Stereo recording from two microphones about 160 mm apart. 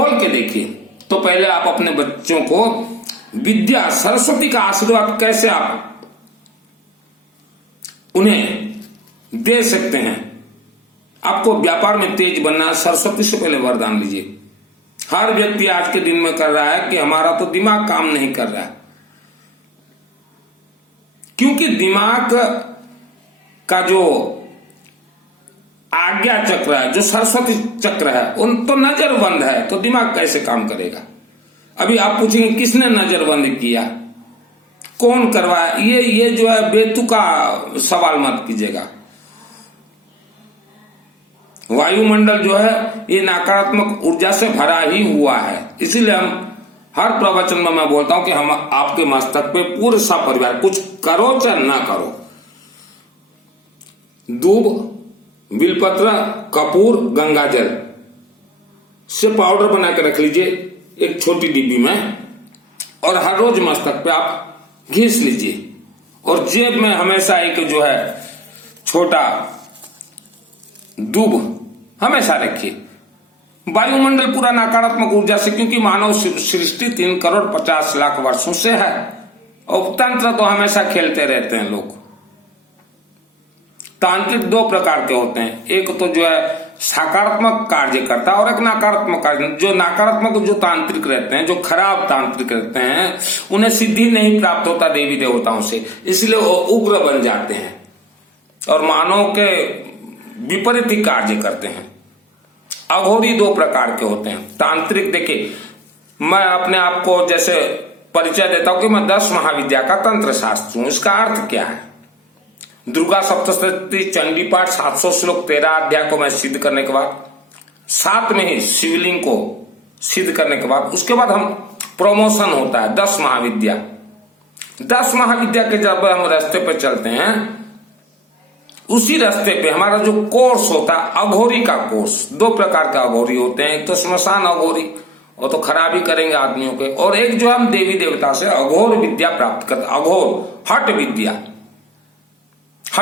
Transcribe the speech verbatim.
खोल के देखिए तो पहले आप अपने बच्चों को विद्या सरस्वती का आशीर्वाद कैसे आप उन्हें दे सकते हैं। आपको व्यापार में तेज बनना है, सरस्वती से पहले वरदान लीजिए। हर व्यक्ति आज के दिन में कर रहा है कि हमारा तो दिमाग काम नहीं कर रहा है, क्योंकि दिमाग का जो आज्ञा चक्र है, जो सरस्वती चक्र है, उन तो नजर बंद है, तो दिमाग कैसे काम करेगा। अभी आप पूछेंगे किसने नजर बंद किया, कौन करवाया, ये ये जो है बेतुका सवाल मत कीजिएगा। वायुमंडल जो है ये नकारात्मक ऊर्जा से भरा ही हुआ है, इसीलिए हम हर प्रवचन में मैं बोलता हूं कि हम आपके मस्तक पे पूरे सपरिवार कुछ करो चाहे ना करो, दूब, बिलपत्र, कपूर, गंगाजल से पाउडर बना के रख लीजिए एक छोटी डिब्बी में, और हर रोज मस्तक पे आप घिस लीजिए। और जेब में हमेशा एक जो है छोटा दूब हमेशा रखिए। वायुमंडल पूरा नकारात्मक ऊर्जा से, क्योंकि मानव सृष्टि तीन करोड़ पचास लाख वर्षों से है, और तंत्र तो हमेशा खेलते रहते हैं लोग। तांत्रिक दो प्रकार के होते हैं, एक तो जो है सकारात्मक कार्य करता है और एक नकारात्मक कार्य। जो नकारात्मक जो तांत्रिक रहते हैं, जो खराब तांत्रिक रहते हैं, उन्हें सिद्धि नहीं प्राप्त होता देवी देवताओं से, इसलिए वो उग्र बन जाते हैं और मानव के विपरीत ही कार्य करते हैं। अघोरी दो प्रकार के होते हैं तांत्रिक। देखिए, मैं अपने आप को जैसे परिचय देता हूं कि मैं दस महाविद्या का तंत्र शास्त्र हूं। इसका अर्थ क्या है? दुर्गा सप्तशती चंडी पाठ सात सौ श्लोक तेरह अध्याय को मैं सिद्ध करने के बाद, साथ में ही शिवलिंग को सिद्ध करने के बाद, उसके बाद हम प्रमोशन होता है दस महाविद्या। दस महाविद्या के जब हम रास्ते पे चलते हैं, उसी रास्ते पे हमारा जो कोर्स होता है अघोरी का कोर्स। दो प्रकार का अघोरी होते हैं, एक तो श्मशान अघोरी, वो तो खराबी करेंगे आदमियों के, और एक जो हम देवी देवता से अघोर विद्या प्राप्त करते, अघोर हट विद्या।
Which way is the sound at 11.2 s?
20° left (ahead or behind).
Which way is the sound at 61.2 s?
20° left (ahead or behind).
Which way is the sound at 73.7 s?
15° left (ahead or behind).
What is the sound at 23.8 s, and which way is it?
A man's voice, 15° left (ahead or behind).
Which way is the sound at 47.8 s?
15° left (ahead or behind).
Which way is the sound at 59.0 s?
25° left (ahead or behind).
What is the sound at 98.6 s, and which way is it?
A man's voice, 15° left (ahead or behind).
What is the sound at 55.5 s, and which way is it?
A man's voice, 25° left (ahead or behind).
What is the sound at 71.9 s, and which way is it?
Speech, 15° left (ahead or behind).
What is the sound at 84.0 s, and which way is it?
Speech, 15° left (ahead or behind).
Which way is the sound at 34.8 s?
15° left (ahead or behind).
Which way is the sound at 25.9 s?
20° left (ahead or behind).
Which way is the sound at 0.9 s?
25° left (ahead or behind).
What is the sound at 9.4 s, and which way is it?
Speech, 15° left (ahead or behind).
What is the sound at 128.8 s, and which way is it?
A man's voice, 10° left (ahead or behind).